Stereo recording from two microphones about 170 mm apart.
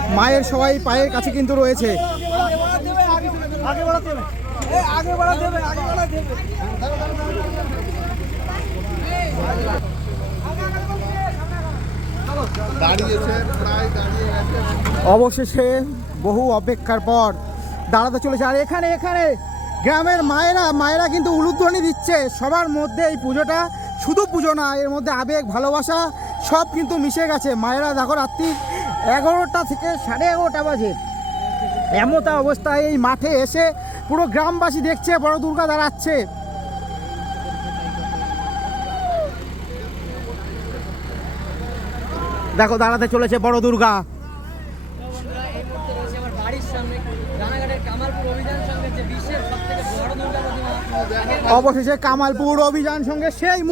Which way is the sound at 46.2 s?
70° right (ahead or behind).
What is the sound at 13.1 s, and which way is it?
Speech, 70° right (ahead or behind).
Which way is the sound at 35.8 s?
10° left (ahead or behind).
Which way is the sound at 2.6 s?
55° left (ahead or behind).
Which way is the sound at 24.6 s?
10° left (ahead or behind).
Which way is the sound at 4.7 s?
35° left (ahead or behind).